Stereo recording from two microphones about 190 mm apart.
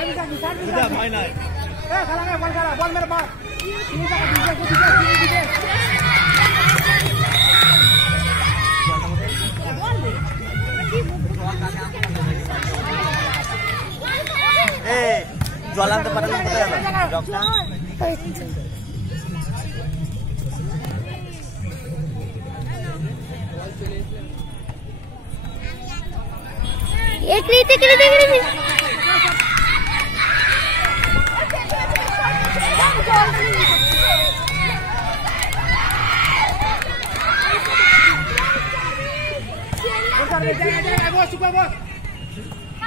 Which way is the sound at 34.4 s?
60° right (ahead or behind).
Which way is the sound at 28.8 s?
60° right (ahead or behind).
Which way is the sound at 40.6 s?
45° left (ahead or behind).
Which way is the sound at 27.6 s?
Centre (ahead or behind).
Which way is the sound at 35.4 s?
45° right (ahead or behind).